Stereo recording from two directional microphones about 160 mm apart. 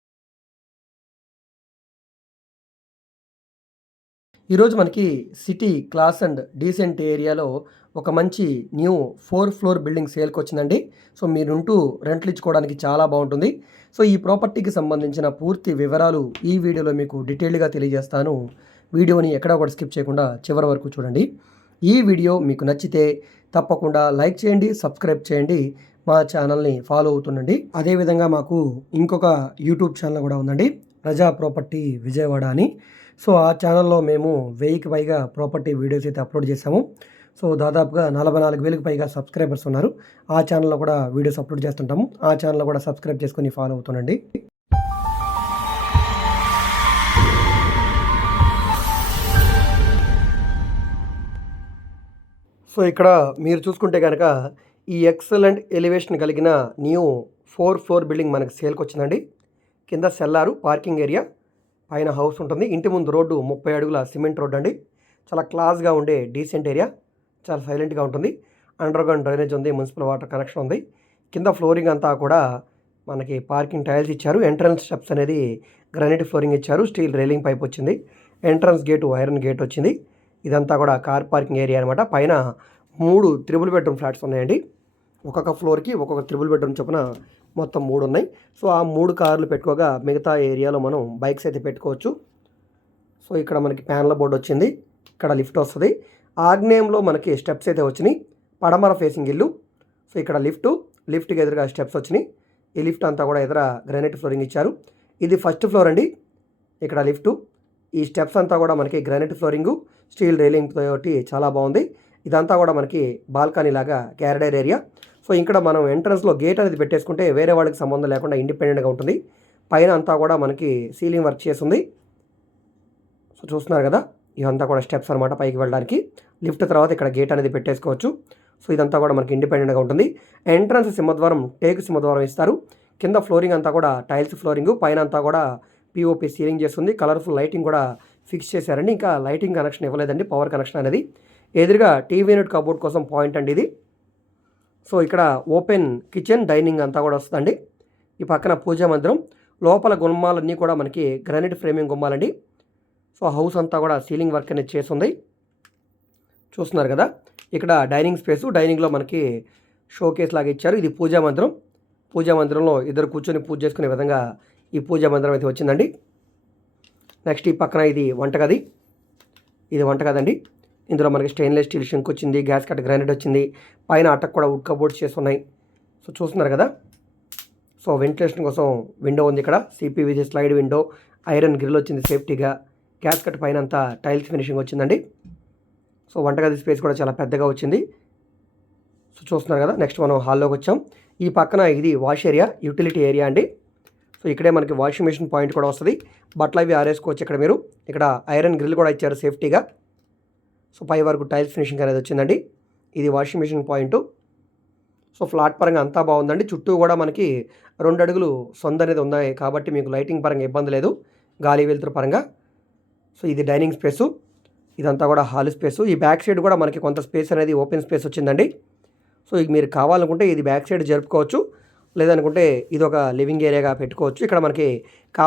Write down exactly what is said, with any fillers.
ఈరోజు మనకి city class and decent ఏరియాలో ఒక మంచి న్యూ ఫోర్ ఫ్లోర్ బిల్డింగ్ సేల్కి వచ్చిందండి. సో మీరుంటూ రెంట్లు ఇచ్చుకోవడానికి చాలా బాగుంటుంది. సో ఈ ప్రాపర్టీకి సంబంధించిన పూర్తి వివరాలు ఈ వీడియోలో మీకు డీటెయిల్గా తెలియజేస్తాను. వీడియోని ఎక్కడా కూడా స్కిప్ చేయకుండా చివరి వరకు చూడండి. ఈ వీడియో మీకు నచ్చితే తప్పకుండా లైక్ చేయండి, సబ్స్క్రైబ్ చేయండి, మా ఛానల్ని ఫాలో అవుతుండండి. అదేవిధంగా మాకు ఇంకొక యూట్యూబ్ ఛానల్ కూడా ఉందండి, ప్రజా ప్రాపర్టీ విజయవాడ అని. సో ఆ ఛానల్లో మేము వెయ్యికి పైగా ప్రాపర్టీ వీడియోస్ అయితే అప్లోడ్ చేసాము. సో దాదాపుగా నలభై నాలుగు వేలకు పైగా సబ్స్క్రైబర్స్ ఉన్నారు. ఆ ఛానల్లో కూడా వీడియోస్ అప్లోడ్ చేస్తుంటాము. ఆ ఛానల్లో కూడా సబ్స్క్రైబ్ చేసుకొని ఫాలో అవుతుండండి. సో ఇక్కడ మీరు చూసుకుంటే కనుక ఈ ఎక్సలెంట్ ఎలివేషన్ కలిగిన న్యూ ఫోర్ ఫ్లోర్ బిల్డింగ్ మనకు సేల్కి వచ్చిందండి. కింద సెల్లారు, పార్కింగ్ ఏరియా, పైన హౌస్ ఉంటుంది. ఇంటి ముందు రోడ్డు ముప్పై అడుగుల సిమెంట్ రోడ్ అండి. చాలా క్లాస్గా ఉండే డీసెంట్ ఏరియా, చాలా సైలెంట్గా ఉంటుంది. అండర్ గ్రౌండ్ డ్రైనేజ్ ఉంది, మున్సిపల్ వాటర్ కనెక్షన్ ఉంది. కింద ఫ్లోరింగ్ అంతా కూడా మనకి పార్కింగ్ టైల్స్ ఇచ్చారు. ఎంట్రన్స్ స్టెప్స్ అనేది గ్రానైట్ ఫ్లోరింగ్ ఇచ్చారు. స్టీల్ రైలింగ్ పైప్ వచ్చింది. ఎంట్రన్స్ గేటు ఐరన్ గేట్ వచ్చింది. ఇదంతా కూడా కార్ పార్కింగ్ ఏరియా అనమాట. పైన మూడు త్రిబుల్ బెడ్రూమ్ ఫ్లాట్స్ ఉన్నాయండి. ఒక్కొక్క ఫ్లోర్కి ఒక్కొక్క త్రిబుల్ బెడ్రూమ్ చొప్పున మొత్తం మూడు ఉన్నాయి. సో ఆ మూడు కార్లు పెట్టుకోగా మిగతా ఏరియాలో మనం బైక్స్ అయితే పెట్టుకోవచ్చు. సో ఇక్కడ మనకి ప్యానల్ బోర్డు వచ్చింది. ఇక్కడ లిఫ్ట్ వస్తుంది. ఆగ్నేయంలో మనకి స్టెప్స్ అయితే వచ్చినాయి. పడమర ఫేసింగ్ ఇల్లు. సో ఇక్కడ లిఫ్ట్, లిఫ్ట్కి ఎదురుగా స్టెప్స్ వచ్చినాయి. ఈ లిఫ్ట్ అంతా కూడా ఎదుర గ్రానైట్ ఫ్లోరింగ్ ఇచ్చారు. ఇది ఫస్ట్ ఫ్లోర్ అండి. ఇక్కడ లిఫ్ట్, ఈ స్టెప్స్ అంతా కూడా మనకి గ్రానైట్ ఫ్లోరింగు, స్టీల్ రైలింగ్ తోటి చాలా బాగుంది. ఇదంతా కూడా మనకి బాల్కనీ లాగా క్యారిడర్ ఏరియా. సో ఇక్కడ మనం ఎంట్రన్స్లో గేట్ అనేది పెట్టేసుకుంటే వేరే వాళ్ళకి సంబంధం లేకుండా ఇండిపెండెంట్గా ఉంటుంది. పైన అంతా కూడా మనకి సీలింగ్ వర్క్ చేస్తుంది. సో చూస్తున్నారు కదా, ఇదంతా కూడా స్టెప్స్ అనమాట పైకి వెళ్ళడానికి. లిఫ్ట్ తర్వాత ఇక్కడ గేట్ అనేది పెట్టేసుకోవచ్చు. సో ఇదంతా కూడా మనకి ఇండిపెండెంట్గా ఉంటుంది. ఎంట్రన్స్ సింహద్వారం, టేకు సింహద్వారం ఇస్తారు. కింద ఫ్లోరింగ్ అంతా కూడా టైల్స్ ఫ్లోరింగ్, పైన అంతా కూడా పిఓపి సీలింగ్ చేస్తుంది. కలర్ఫుల్ లైటింగ్ కూడా ఫిక్స్ చేశారండి. ఇంకా లైటింగ్ కనెక్షన్ ఇవ్వలేదండి, పవర్ కనెక్షన్ అనేది. ఎదురుగా టీవీ యూనిట్ కబోర్డ్ కోసం పాయింట్ అండి ఇది. సో ఇక్కడ ఓపెన్ కిచెన్, డైనింగ్ అంతా కూడా వస్తుందండి. ఈ పక్కన పూజా మందిరం. లోపల గుమ్మాలన్నీ కూడా మనకి గ్రానైట్ ఫ్రేమింగ్ గుమ్మాలండి. సో హౌస్ అంతా కూడా సీలింగ్ వర్క్ అనేది చేస్తుంది. చూస్తున్నారు కదా, ఇక్కడ డైనింగ్ స్పేసు. డైనింగ్లో మనకి షోకేస్ లాగా ఇచ్చారు. ఇది పూజా మందిరం. పూజా మందిరంలో ఇద్దరు కూర్చొని పూజ చేసుకునే విధంగా ఈ పూజా మందిరం అయితే వచ్చిందండి. నెక్స్ట్ ఈ పక్కన ఇది వంటగది. ఇది వంటగది అండి. ఇందులో మనకి స్టెయిన్లెస్ స్టీల్ షింక్ వచ్చింది, గ్యాస్ కట్ గ్రానైట్ వచ్చింది. పైన అటక్ కూడా వుడ్ కబోర్డ్స్ చేస్తున్నాయి. సో చూస్తున్నారు కదా. సో వెంటిలేషన్ కోసం విండో ఉంది ఇక్కడ. CPVC slide window, iron grill వచ్చింది సేఫ్టీగా. గ్యాస్ కట్ పైన అంతా టైల్స్ ఫినిషింగ్ వచ్చిందండి. సో వంటగది స్పేస్ కూడా చాలా పెద్దగా వచ్చింది. సో చూస్తున్నారు కదా. నెక్స్ట్ మనం హాల్లోకి వచ్చాం. ఈ పక్కన ఇది వాష్ ఏరియా, యూటిలిటీ ఏరియా అండి. సో ఇక్కడే మనకి వాషింగ్ మెషిన్ పాయింట్ కూడా వస్తుంది. బట్టలు అవి ఆరేసుకోవచ్చు ఇక్కడ మీరు. ఇక్కడ ఐరన్ గ్రిల్ కూడా ఇచ్చారు సేఫ్టీగా. సో పై వరకు టైల్స్ ఫినిషింగ్ అనేది వచ్చిందండి. ఇది washing machine point. So flat పరంగా అంతా బాగుందండి. చుట్టూ కూడా మనకి రెండు అడుగులు సొంత అనేది ఉన్నాయి కాబట్టి మీకు లైటింగ్ పరంగా ఇబ్బంది లేదు, గాలి వెలుతురు పరంగా. సో ఇది డైనింగ్ స్పేసు. ఇదంతా కూడా హాల్ స్పేసు. ఈ బ్యాక్ సైడ్ కూడా మనకి కొంత స్పేస్ అనేది ఓపెన్ స్పేస్ వచ్చిందండి. సో ఇది మీరు కావాలనుకుంటే ఇది బ్యాక్ సైడ్ జరుపుకోవచ్చు, లేదనుకుంటే ఇది ఒక లివింగ్ ఏరియాగా పెట్టుకోవచ్చు. ఇక్కడ మనకి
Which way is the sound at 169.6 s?
10° left (ahead or behind).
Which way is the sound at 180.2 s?
5° left (ahead or behind).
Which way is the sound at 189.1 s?
10° left (ahead or behind).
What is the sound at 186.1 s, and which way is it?
Speech, 5° left (ahead or behind).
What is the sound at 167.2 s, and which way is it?
Speech, 10° left (ahead or behind).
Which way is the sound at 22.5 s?
25° left (ahead or behind).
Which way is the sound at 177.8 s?
10° left (ahead or behind).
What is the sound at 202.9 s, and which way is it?
Speech, centre (ahead or behind).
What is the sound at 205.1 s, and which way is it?
Speech, centre (ahead or behind).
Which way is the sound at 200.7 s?
Centre (ahead or behind).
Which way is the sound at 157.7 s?
10° left (ahead or behind).